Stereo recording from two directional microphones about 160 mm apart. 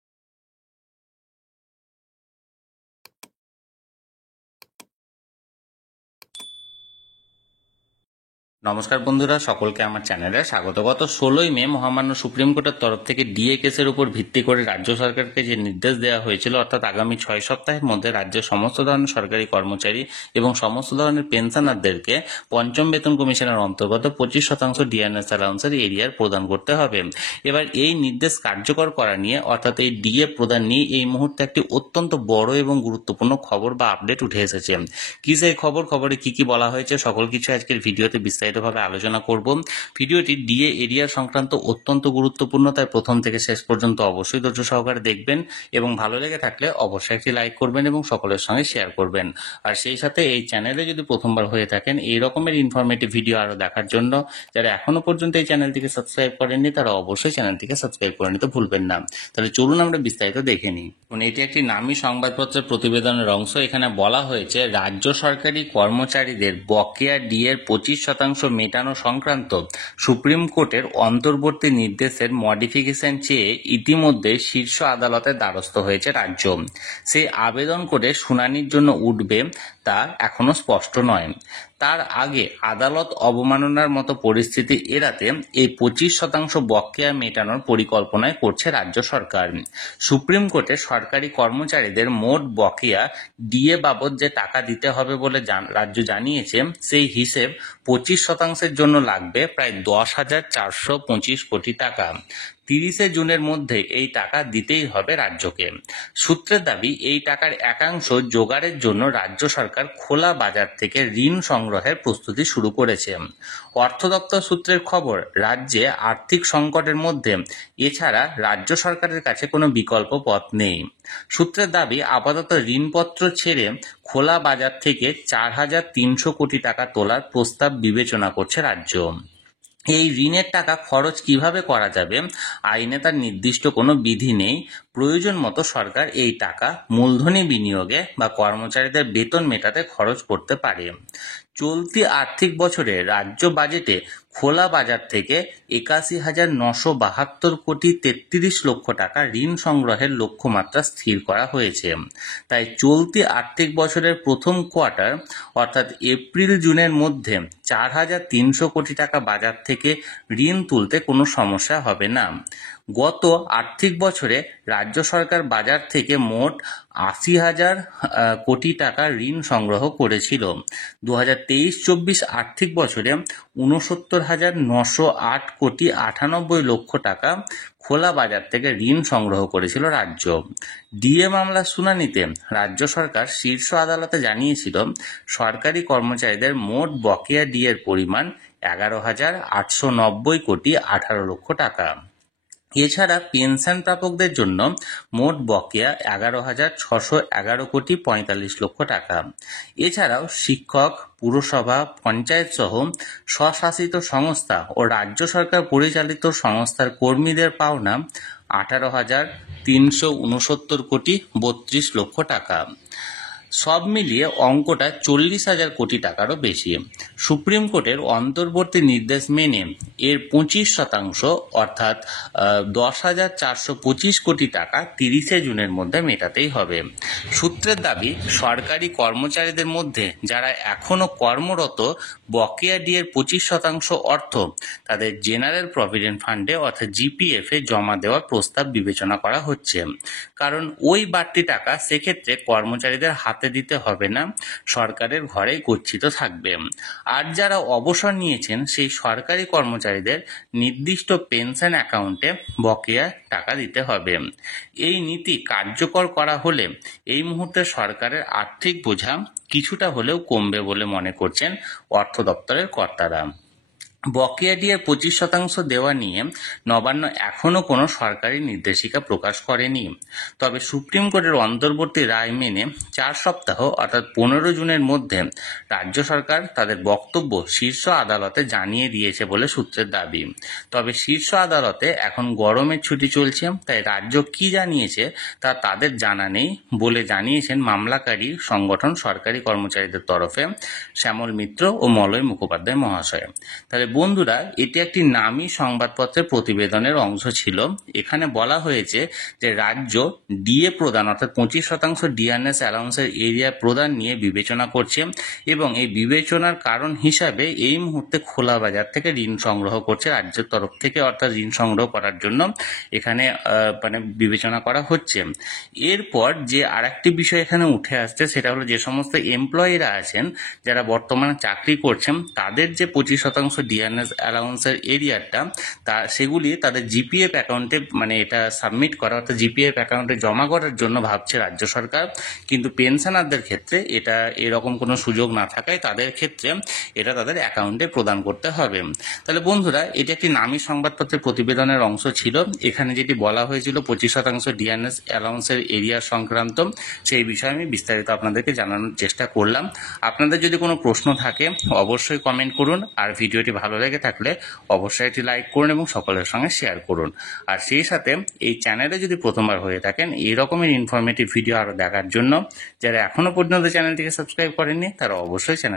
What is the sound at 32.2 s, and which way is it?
Speech, 30° left (ahead or behind).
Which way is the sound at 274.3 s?
15° left (ahead or behind).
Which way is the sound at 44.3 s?
45° left (ahead or behind).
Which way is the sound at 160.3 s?
25° left (ahead or behind).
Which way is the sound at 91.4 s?
30° left (ahead or behind).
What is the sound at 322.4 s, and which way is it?
Speech, 20° left (ahead or behind).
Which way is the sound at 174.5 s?
15° left (ahead or behind).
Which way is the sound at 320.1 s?
15° left (ahead or behind).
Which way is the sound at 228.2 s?
15° left (ahead or behind).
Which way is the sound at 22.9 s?
40° left (ahead or behind).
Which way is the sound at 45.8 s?
25° left (ahead or behind).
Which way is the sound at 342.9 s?
25° left (ahead or behind).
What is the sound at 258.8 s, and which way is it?
Speech, 45° left (ahead or behind).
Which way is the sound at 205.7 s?
25° left (ahead or behind).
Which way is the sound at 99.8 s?
80° left.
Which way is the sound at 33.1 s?
40° left (ahead or behind).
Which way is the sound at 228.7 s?
25° left (ahead or behind).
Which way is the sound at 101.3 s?
35° left (ahead or behind).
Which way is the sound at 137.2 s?
25° left (ahead or behind).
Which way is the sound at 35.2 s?
35° left (ahead or behind).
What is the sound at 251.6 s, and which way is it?
Speech, 15° left (ahead or behind).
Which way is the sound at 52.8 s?
45° left (ahead or behind).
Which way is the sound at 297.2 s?
35° left (ahead or behind).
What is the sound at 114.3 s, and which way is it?
Speech, 30° left (ahead or behind).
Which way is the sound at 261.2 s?
25° left (ahead or behind).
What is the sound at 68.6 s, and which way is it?
Speech, 30° left (ahead or behind).